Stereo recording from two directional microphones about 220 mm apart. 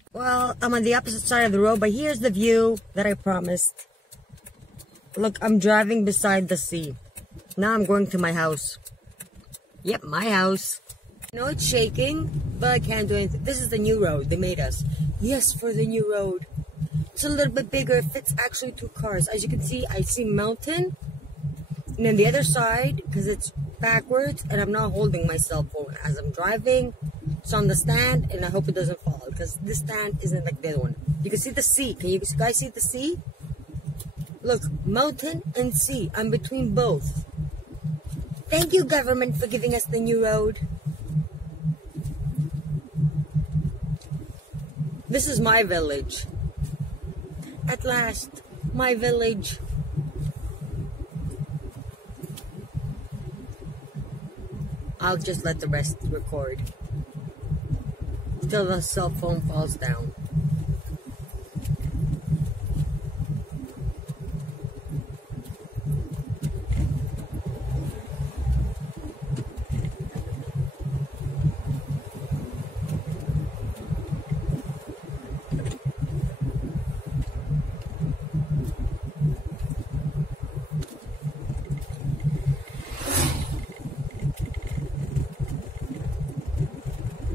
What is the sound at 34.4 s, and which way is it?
Speech, 15° right (ahead or behind).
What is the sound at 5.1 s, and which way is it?
Speech, centre (ahead or behind).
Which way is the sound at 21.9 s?
20° right (ahead or behind).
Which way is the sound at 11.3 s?
15° right (ahead or behind).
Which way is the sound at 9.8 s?
Centre (ahead or behind).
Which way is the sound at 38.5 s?
15° right (ahead or behind).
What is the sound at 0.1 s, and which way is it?
Speech, centre (ahead or behind).